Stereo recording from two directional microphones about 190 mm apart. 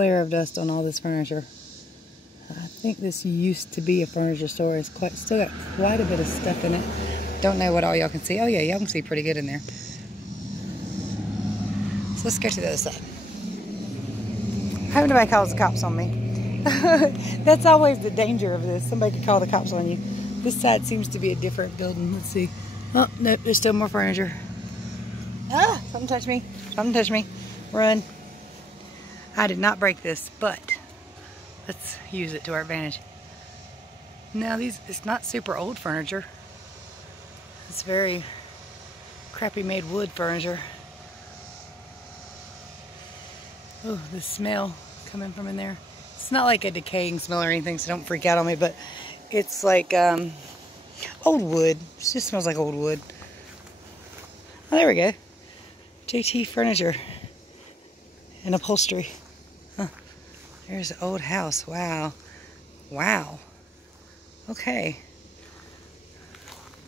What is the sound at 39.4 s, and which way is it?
Speech, 30° left (ahead or behind).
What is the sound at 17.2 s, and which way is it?
A woman's voice, 35° left (ahead or behind).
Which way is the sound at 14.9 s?
10° left (ahead or behind).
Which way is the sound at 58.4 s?
35° left (ahead or behind).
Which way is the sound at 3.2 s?
50° left (ahead or behind).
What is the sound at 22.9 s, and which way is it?
Speech, 50° left (ahead or behind).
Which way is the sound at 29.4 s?
15° left (ahead or behind).